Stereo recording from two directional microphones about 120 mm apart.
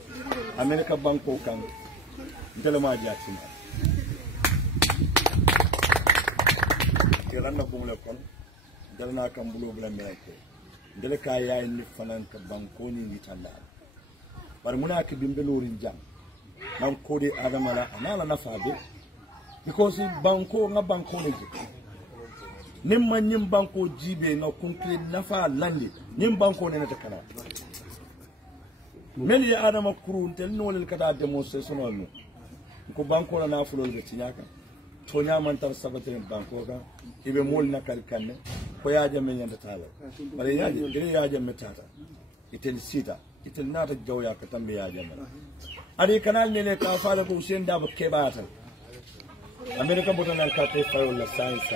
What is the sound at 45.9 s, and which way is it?
Speech, 45° left (ahead or behind).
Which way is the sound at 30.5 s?
30° left (ahead or behind).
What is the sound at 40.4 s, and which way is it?
Speech, 40° left (ahead or behind).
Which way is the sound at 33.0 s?
45° left (ahead or behind).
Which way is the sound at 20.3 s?
45° left (ahead or behind).